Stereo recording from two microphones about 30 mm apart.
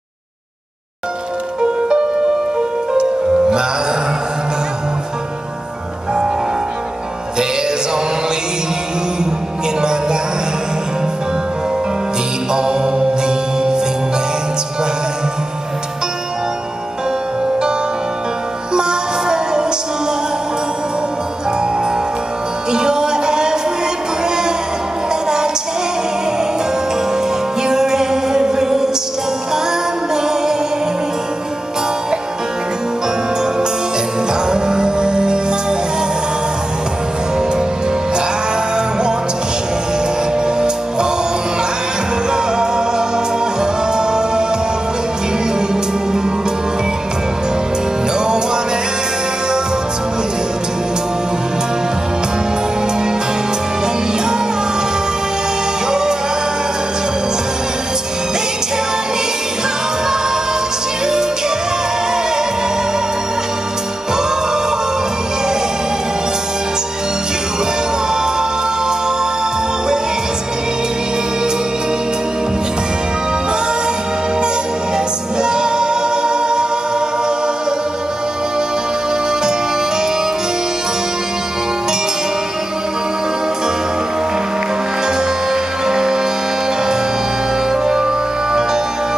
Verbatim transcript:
My love, there's only you in my life, the only thing that's right. My first love, you're every breath that I take, you're every step I make, and I, I want to share all my love with you. No one else will do. And your eyes, your eyes, your eyes, they tell me how much you care. Oh yes, you will always be my endless love.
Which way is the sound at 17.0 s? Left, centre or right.
Right.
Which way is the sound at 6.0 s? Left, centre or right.
Right.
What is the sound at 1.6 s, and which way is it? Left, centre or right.
Music, right.